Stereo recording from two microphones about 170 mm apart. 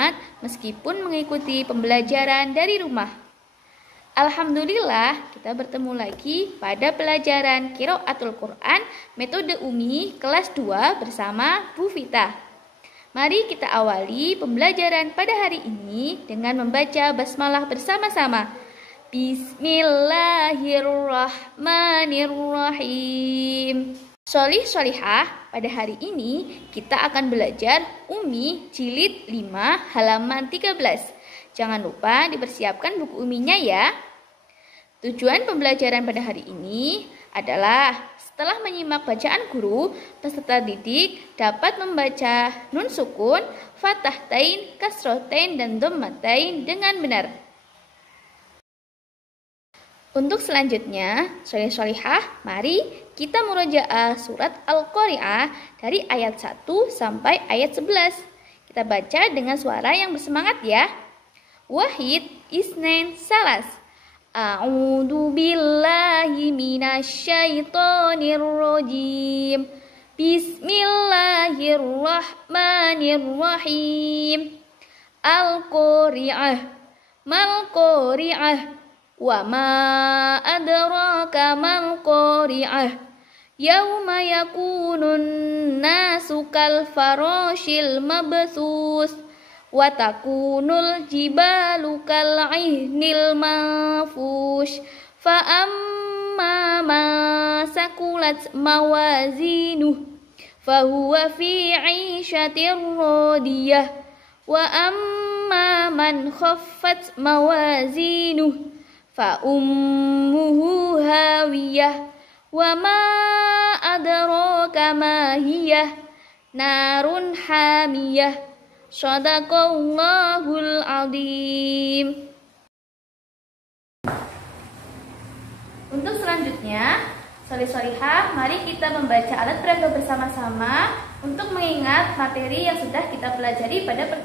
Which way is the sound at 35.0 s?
10° right (ahead or behind).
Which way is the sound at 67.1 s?
5° right (ahead or behind).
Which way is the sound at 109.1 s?
5° right (ahead or behind).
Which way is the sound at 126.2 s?
10° left (ahead or behind).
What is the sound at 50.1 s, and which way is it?
A woman's voice, 10° right (ahead or behind).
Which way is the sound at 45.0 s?
10° right (ahead or behind).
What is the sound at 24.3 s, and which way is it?
A woman's voice, 10° right (ahead or behind).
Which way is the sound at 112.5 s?
5° right (ahead or behind).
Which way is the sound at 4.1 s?
10° right (ahead or behind).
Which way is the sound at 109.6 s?
10° right (ahead or behind).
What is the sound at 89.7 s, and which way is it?
Female singing, 5° right (ahead or behind).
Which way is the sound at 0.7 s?
10° right (ahead or behind).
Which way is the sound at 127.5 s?
10° left (ahead or behind).